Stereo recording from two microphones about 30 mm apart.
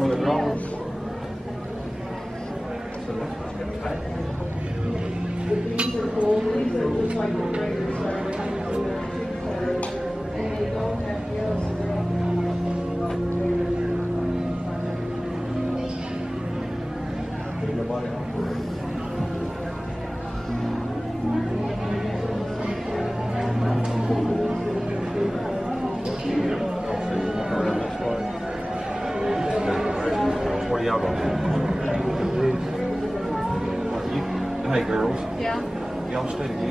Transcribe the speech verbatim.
What are y'all going to do? Hey girls. Yeah. Y'all stay together.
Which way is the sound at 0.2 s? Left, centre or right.
Centre.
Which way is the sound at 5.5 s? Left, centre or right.
Right.